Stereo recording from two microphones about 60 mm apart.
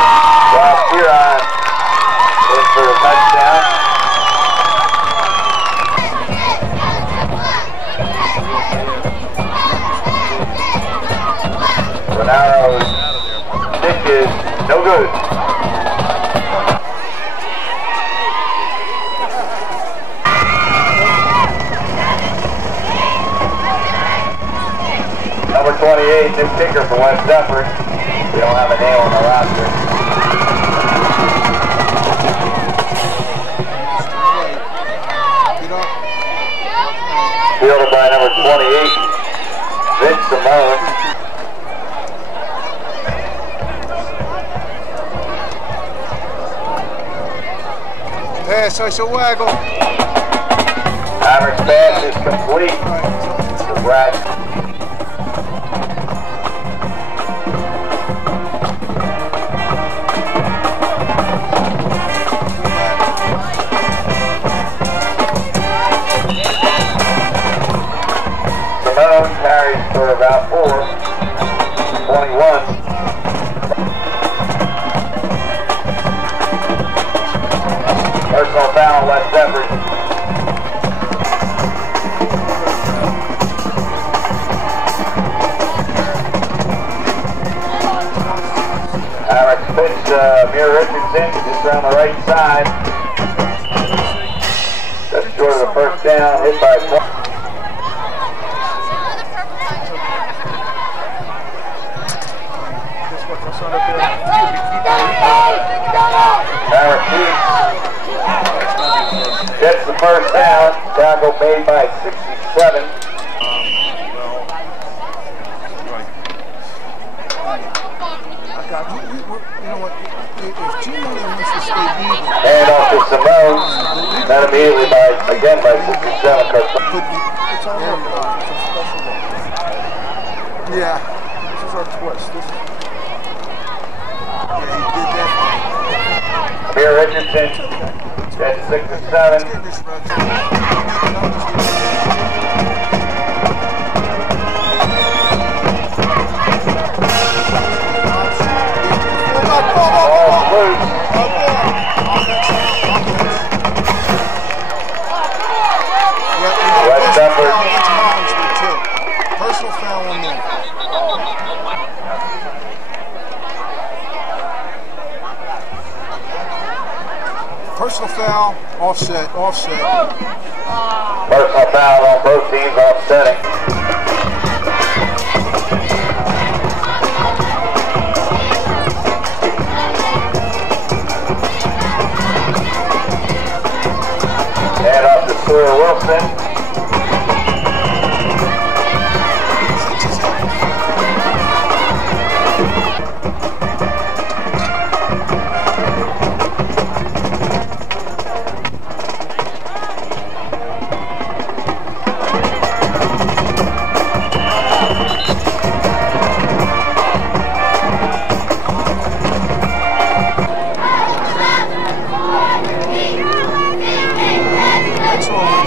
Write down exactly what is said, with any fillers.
Ross Huron in for the touchdown. Renaro's kick is no good. Number twenty-eight, this kicker for West Dufferin. We don't have a name on the roster. Fielded by number twenty-eight, Vince Simone. Yeah, so it's a waggle. Average pass is complete. The Brad. Simone carries for about four. twenty-one. Personal foul, West Dufferin. Alex pitch, uh, Mir Richardson just on the right side. Just short of the first down, hit by one. Alex Heath gets the first down. Tackle made by sixty-seven. And off to Simone. Not immediately by, again by sixty-seven. Yeah, this is our twist. This is, yeah, he did that. Mir Richardson. That's six and seven. Ball's loose. West Dufferin. Personal foul on there. Personal foul, offset, offset. Personal foul on both teams, offsetting. And off to Sawyer Wilson.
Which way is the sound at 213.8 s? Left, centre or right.
Left.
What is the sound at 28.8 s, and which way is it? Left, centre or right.
Music, right.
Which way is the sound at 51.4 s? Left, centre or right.
Right.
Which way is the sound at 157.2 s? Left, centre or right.
Right.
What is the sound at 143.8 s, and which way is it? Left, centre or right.
Music, right.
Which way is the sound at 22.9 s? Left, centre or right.
Right.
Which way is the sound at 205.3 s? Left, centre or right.
Right.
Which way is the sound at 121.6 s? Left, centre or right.
Centre.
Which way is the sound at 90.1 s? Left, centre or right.
Right.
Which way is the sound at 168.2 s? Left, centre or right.
Left.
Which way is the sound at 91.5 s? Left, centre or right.
Right.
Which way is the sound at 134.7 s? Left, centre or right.
Right.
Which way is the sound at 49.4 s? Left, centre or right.
Right.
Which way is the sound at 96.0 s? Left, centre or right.
Right.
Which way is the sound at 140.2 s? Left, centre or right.
Right.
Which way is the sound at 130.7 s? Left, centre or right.
Left.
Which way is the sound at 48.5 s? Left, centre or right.
Left.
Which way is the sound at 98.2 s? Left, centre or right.
Left.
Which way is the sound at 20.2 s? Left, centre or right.
Right.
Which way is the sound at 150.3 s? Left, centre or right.
Right.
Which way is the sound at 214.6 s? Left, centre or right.
Left.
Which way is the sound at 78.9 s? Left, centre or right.
Right.